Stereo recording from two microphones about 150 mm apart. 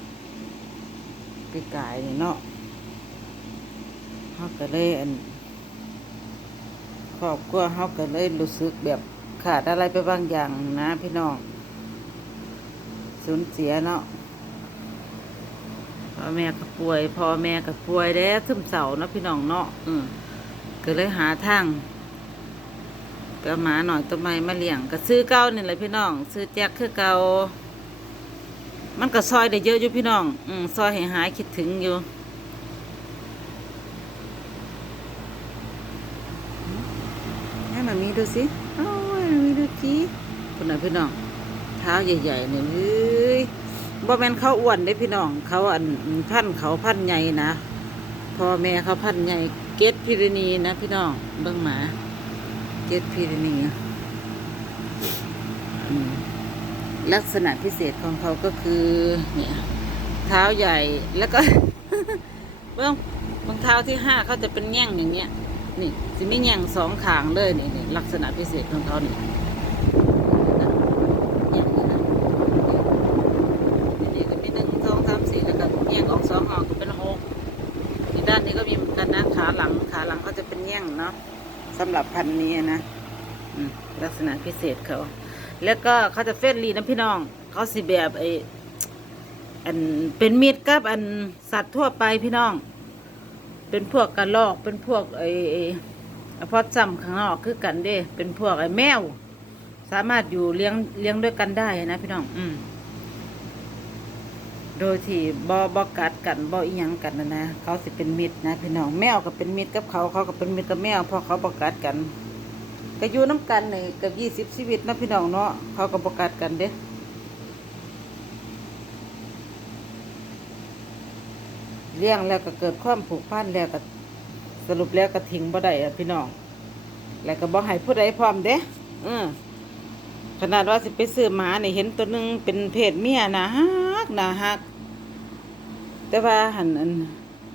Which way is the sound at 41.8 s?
20° right (ahead or behind).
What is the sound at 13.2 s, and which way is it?
Speech, 15° right (ahead or behind).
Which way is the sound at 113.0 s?
20° right (ahead or behind).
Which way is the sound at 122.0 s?
15° right (ahead or behind).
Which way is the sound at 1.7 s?
15° right (ahead or behind).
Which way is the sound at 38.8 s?
5° right (ahead or behind).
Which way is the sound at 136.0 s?
15° right (ahead or behind).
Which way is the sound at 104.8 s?
10° right (ahead or behind).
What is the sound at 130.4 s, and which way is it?
A woman's voice, 10° right (ahead or behind).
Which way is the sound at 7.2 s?
15° right (ahead or behind).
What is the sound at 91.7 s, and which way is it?
Speech, 5° right (ahead or behind).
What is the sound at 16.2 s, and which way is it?
Speech, 5° right (ahead or behind).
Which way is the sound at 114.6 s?
15° right (ahead or behind).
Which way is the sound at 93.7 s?
10° right (ahead or behind).